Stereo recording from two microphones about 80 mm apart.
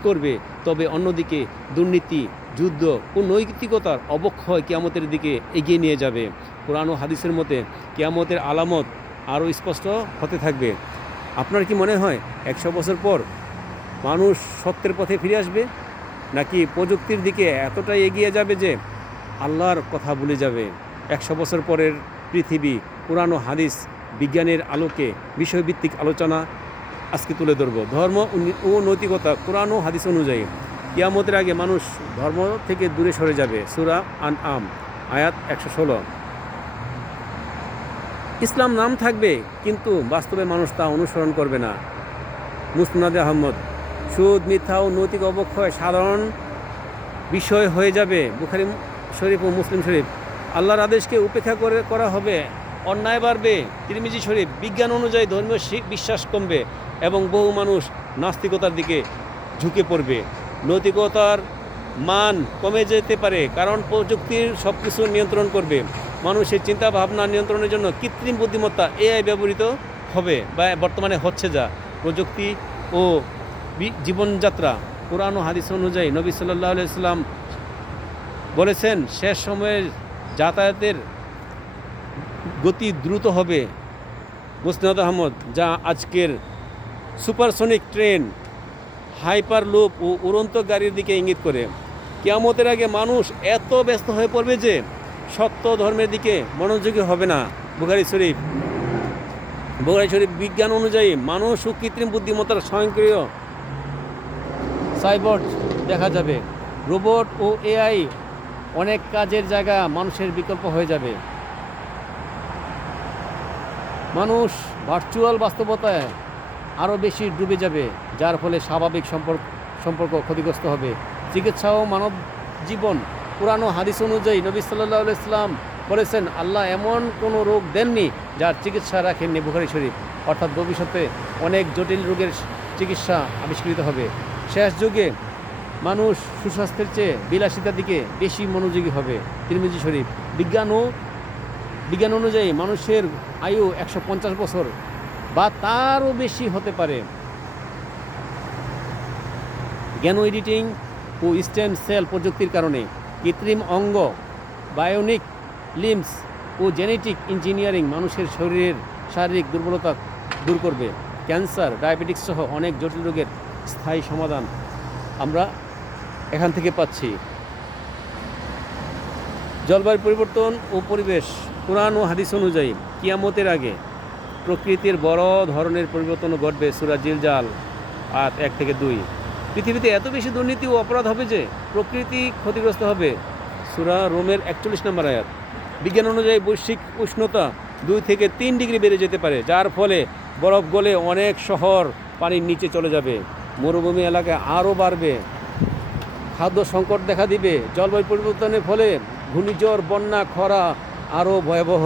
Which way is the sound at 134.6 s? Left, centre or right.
Centre.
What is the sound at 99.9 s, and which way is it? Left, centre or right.
Speech, right.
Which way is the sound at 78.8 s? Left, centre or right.
Centre.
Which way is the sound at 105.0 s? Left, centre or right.
Centre.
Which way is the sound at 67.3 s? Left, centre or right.
Centre.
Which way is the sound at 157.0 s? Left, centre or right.
Centre.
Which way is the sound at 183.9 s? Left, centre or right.
Right.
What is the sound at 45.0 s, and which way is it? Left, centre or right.
Speech, right.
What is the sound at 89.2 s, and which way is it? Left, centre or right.
Speech, centre.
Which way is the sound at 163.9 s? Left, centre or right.
Centre.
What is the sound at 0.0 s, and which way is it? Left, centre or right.
Speech, centre.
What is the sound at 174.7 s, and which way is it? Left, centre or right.
Speech, centre.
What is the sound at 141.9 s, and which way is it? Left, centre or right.
Speech, centre.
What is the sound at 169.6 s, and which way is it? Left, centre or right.
Speech, centre.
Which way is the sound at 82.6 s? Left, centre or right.
Centre.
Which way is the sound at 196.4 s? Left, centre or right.
Centre.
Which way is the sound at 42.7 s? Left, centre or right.
Right.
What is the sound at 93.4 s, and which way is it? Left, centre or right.
Speech, centre.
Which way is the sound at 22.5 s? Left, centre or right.
Centre.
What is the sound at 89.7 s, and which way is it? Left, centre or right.
Speech, right.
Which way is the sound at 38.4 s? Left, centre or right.
Centre.